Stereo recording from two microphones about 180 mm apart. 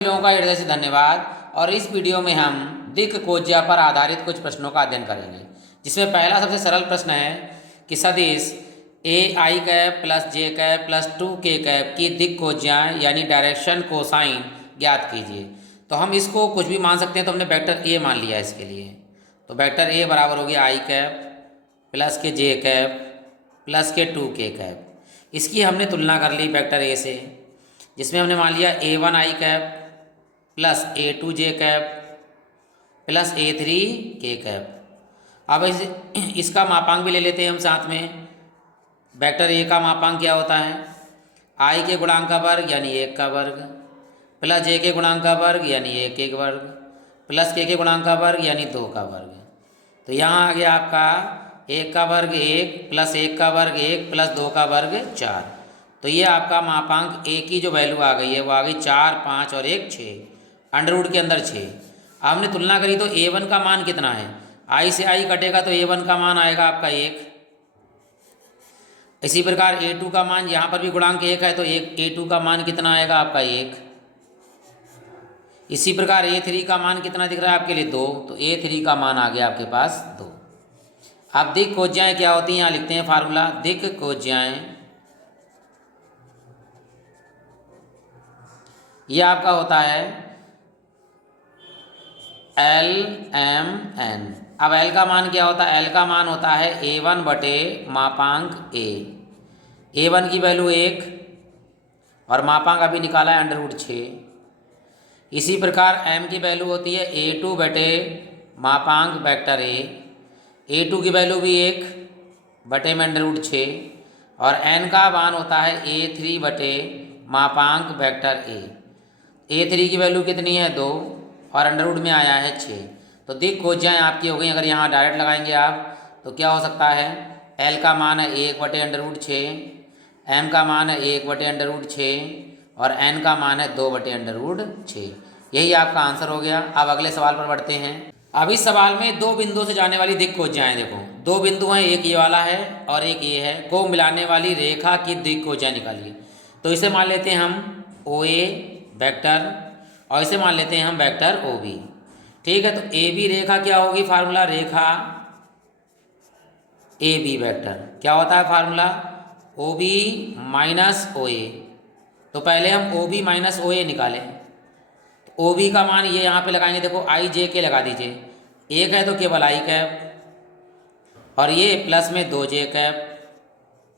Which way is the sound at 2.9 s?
30° left (ahead or behind).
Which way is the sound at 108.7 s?
30° left (ahead or behind).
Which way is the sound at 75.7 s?
35° left (ahead or behind).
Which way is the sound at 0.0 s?
30° left (ahead or behind).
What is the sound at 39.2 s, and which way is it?
A man's voice, 40° left (ahead or behind).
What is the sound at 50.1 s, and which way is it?
A man's voice, 40° left (ahead or behind).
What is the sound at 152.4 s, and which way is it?
A man's voice, 35° left (ahead or behind).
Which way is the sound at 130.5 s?
25° left (ahead or behind).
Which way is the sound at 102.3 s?
30° left (ahead or behind).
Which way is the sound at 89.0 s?
30° left (ahead or behind).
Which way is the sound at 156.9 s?
40° left (ahead or behind).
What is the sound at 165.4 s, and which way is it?
A man's voice, 35° left (ahead or behind).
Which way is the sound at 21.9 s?
40° left (ahead or behind).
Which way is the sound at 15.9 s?
45° left (ahead or behind).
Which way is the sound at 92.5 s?
25° left (ahead or behind).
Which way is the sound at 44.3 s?
40° left (ahead or behind).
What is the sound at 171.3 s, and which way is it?
A man's voice, 35° left (ahead or behind).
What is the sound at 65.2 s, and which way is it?
A man's voice, 40° left (ahead or behind).